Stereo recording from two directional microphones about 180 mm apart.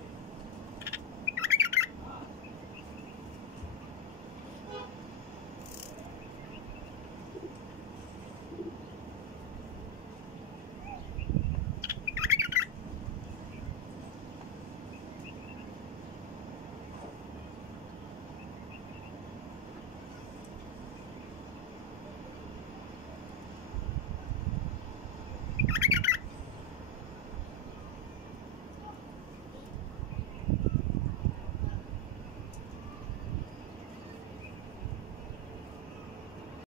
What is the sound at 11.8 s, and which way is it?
Bird, 15° right (ahead or behind).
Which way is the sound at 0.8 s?
15° right (ahead or behind).